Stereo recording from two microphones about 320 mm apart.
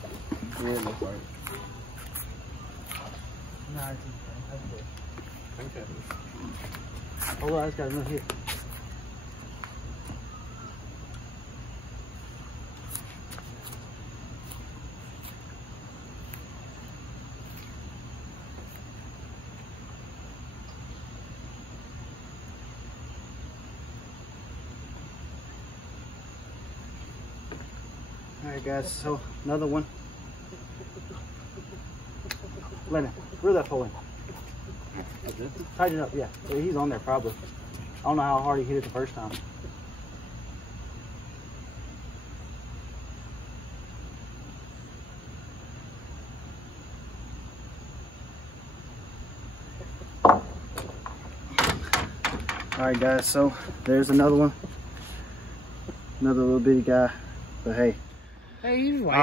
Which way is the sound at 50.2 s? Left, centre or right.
Centre.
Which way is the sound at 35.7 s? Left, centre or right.
Centre.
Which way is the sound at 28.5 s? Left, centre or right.
Centre.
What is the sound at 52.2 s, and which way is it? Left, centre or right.
Speech, centre.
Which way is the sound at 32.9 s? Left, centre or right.
Centre.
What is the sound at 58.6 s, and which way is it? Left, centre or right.
Speech, left.